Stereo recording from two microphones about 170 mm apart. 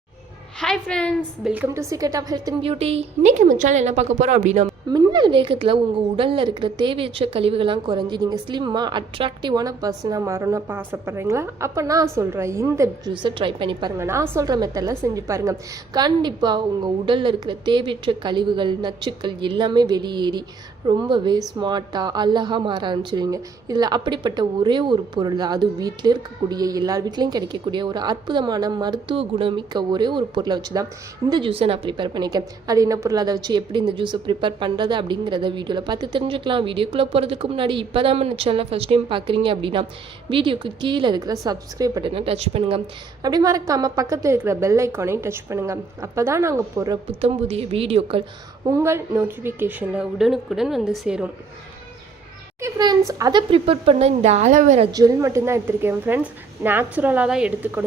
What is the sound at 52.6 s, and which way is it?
Speech, 20° right (ahead or behind).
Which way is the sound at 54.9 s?
20° right (ahead or behind).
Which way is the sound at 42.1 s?
35° right (ahead or behind).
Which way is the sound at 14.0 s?
15° right (ahead or behind).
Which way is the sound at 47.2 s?
35° right (ahead or behind).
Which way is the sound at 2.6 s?
35° right (ahead or behind).